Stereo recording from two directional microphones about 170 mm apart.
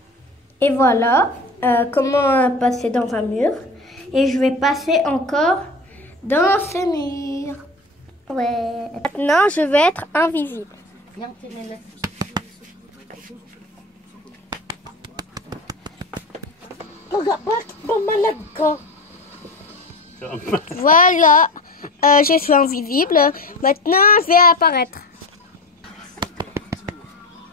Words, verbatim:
Et voilà euh, comment passer dans un mur. Et je vais passer encore dans ce mur. Ouais. Maintenant, je vais être invisible. Voilà, euh, je suis invisible. Maintenant, je vais apparaître.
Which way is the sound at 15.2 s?
20° right (ahead or behind).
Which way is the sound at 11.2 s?
Centre (ahead or behind).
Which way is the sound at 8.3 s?
Centre (ahead or behind).